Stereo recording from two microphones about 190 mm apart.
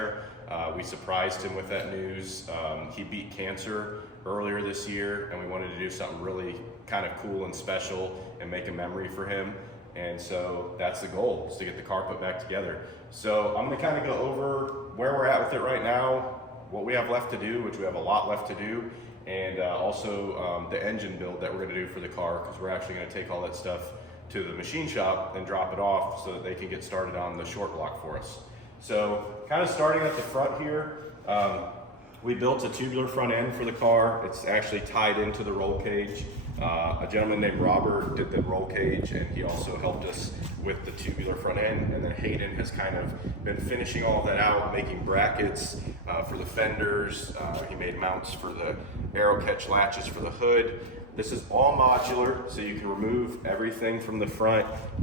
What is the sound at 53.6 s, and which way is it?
A man's voice, 50° right (ahead or behind).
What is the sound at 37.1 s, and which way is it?
Speech, 55° right (ahead or behind).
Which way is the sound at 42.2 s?
50° right (ahead or behind).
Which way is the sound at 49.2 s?
40° right (ahead or behind).